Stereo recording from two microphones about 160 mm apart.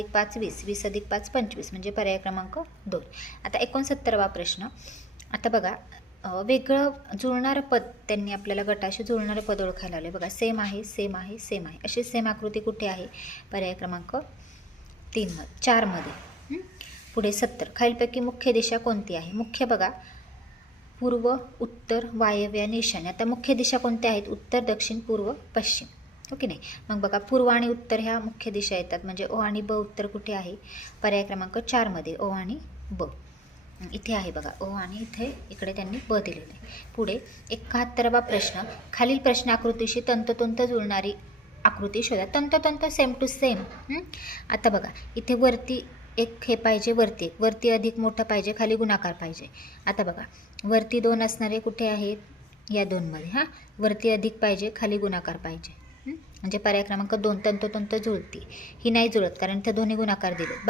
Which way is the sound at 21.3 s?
50° left (ahead or behind).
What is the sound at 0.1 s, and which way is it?
A woman's voice, 50° left (ahead or behind).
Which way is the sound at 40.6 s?
55° left (ahead or behind).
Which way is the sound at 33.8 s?
50° left (ahead or behind).